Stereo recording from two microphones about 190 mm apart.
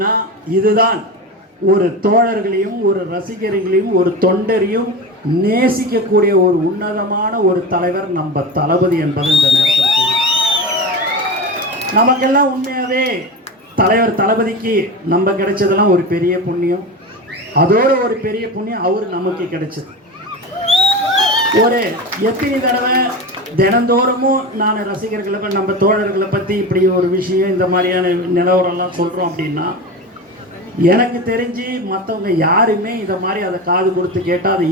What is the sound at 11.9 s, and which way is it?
A man's voice, 50° right (ahead or behind).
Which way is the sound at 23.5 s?
50° right (ahead or behind).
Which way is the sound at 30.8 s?
50° right (ahead or behind).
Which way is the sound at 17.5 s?
50° right (ahead or behind).